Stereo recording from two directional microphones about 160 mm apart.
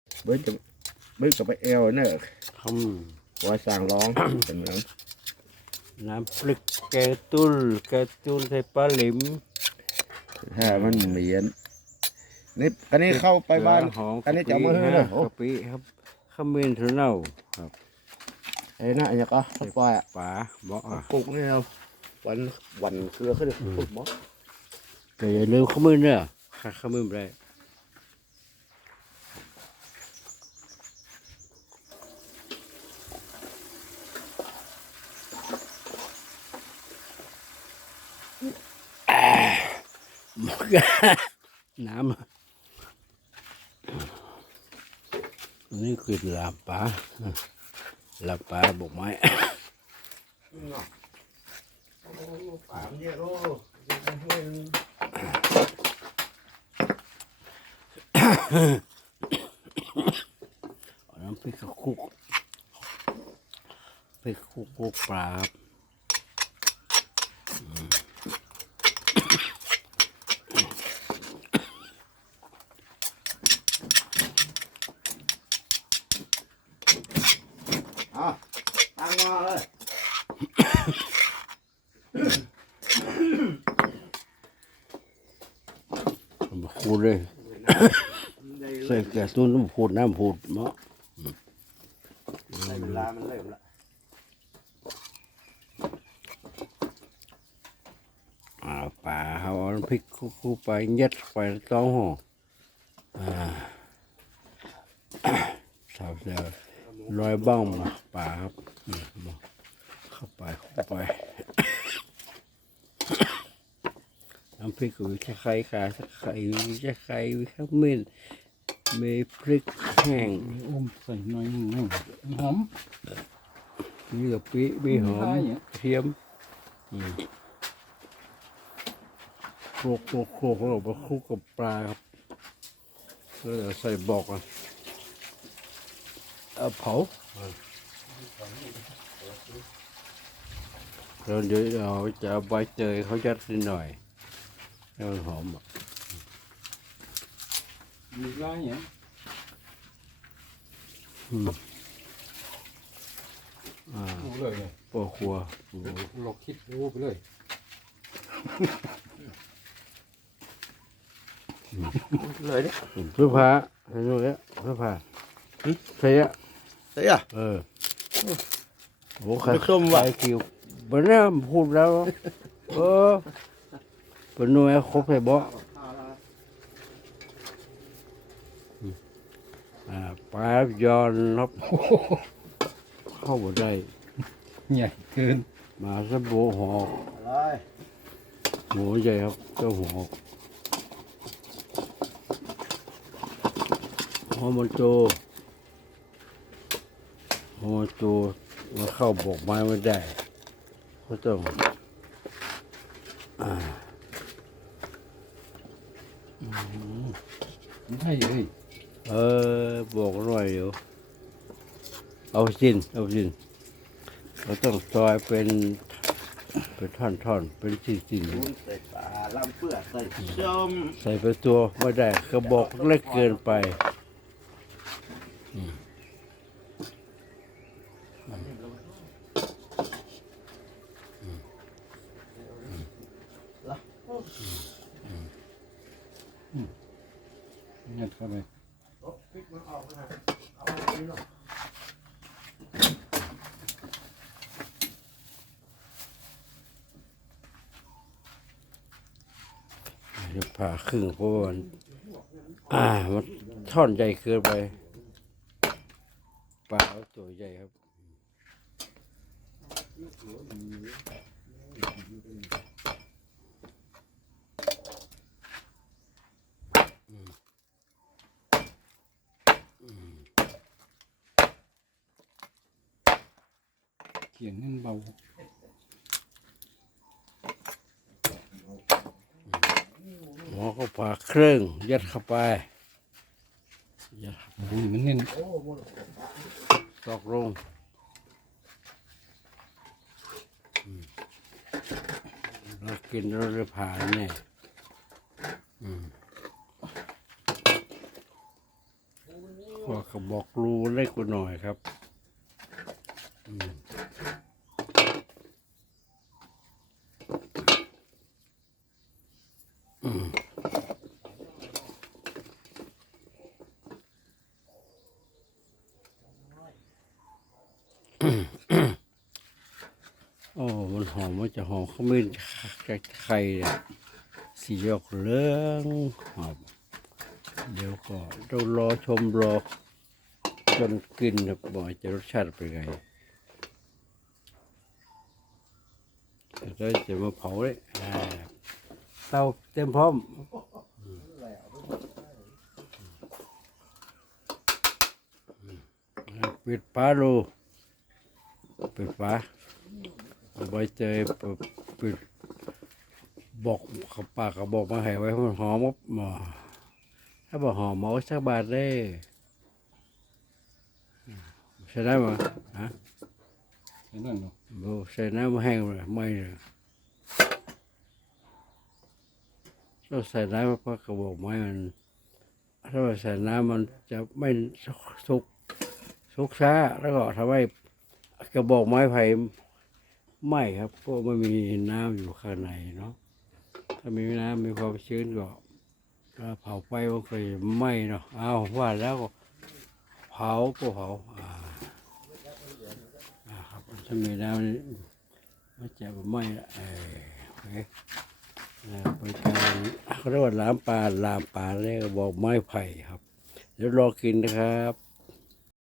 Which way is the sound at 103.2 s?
5° left (ahead or behind).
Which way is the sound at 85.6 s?
35° right (ahead or behind).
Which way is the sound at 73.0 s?
25° right (ahead or behind).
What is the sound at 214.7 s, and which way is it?
Speech, 10° left (ahead or behind).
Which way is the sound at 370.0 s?
5° left (ahead or behind).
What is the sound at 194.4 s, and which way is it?
Speech, 20° left (ahead or behind).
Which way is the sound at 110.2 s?
10° left (ahead or behind).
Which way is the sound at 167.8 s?
30° left (ahead or behind).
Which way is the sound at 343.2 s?
20° left (ahead or behind).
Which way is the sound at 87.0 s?
10° right (ahead or behind).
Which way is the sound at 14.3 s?
90° right.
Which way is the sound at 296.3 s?
25° right (ahead or behind).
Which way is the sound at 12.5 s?
90° right.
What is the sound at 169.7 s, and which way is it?
Speech, 15° right (ahead or behind).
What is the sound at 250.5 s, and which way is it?
Speech, 5° left (ahead or behind).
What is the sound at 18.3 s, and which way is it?
Speech, 60° right (ahead or behind).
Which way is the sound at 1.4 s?
85° right.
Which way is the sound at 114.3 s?
10° left (ahead or behind).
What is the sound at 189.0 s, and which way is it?
Speech, 15° left (ahead or behind).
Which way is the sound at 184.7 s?
50° right (ahead or behind).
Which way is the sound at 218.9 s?
35° left (ahead or behind).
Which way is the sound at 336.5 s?
5° left (ahead or behind).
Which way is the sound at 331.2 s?
5° left (ahead or behind).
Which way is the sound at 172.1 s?
30° right (ahead or behind).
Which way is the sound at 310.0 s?
15° left (ahead or behind).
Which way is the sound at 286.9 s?
20° left (ahead or behind).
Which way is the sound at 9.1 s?
40° right (ahead or behind).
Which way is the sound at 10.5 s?
65° right (ahead or behind).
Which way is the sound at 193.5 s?
30° right (ahead or behind).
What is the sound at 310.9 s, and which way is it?
Mechanisms, 60° left (ahead or behind).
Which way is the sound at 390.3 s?
Centre (ahead or behind).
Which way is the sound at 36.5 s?
Centre (ahead or behind).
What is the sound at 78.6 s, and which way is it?
Keys jangling, 20° right (ahead or behind).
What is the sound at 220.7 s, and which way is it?
Speech, 10° left (ahead or behind).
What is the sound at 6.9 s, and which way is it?
Speech, 15° left (ahead or behind).